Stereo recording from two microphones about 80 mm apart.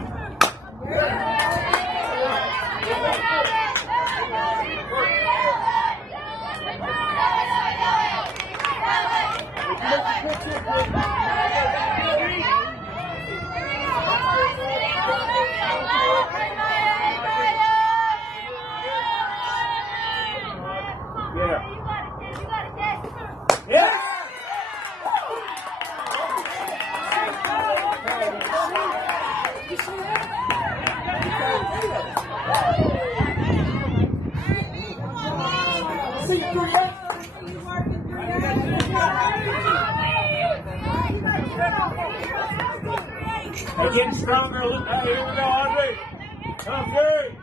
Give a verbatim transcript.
Getting stronger. Here we go, Audrey. Come, Gary.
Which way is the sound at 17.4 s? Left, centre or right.
Centre.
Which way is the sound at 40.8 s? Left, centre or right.
Centre.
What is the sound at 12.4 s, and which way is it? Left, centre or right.
Chatter, right.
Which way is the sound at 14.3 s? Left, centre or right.
Left.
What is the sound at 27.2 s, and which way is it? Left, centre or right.
Run, right.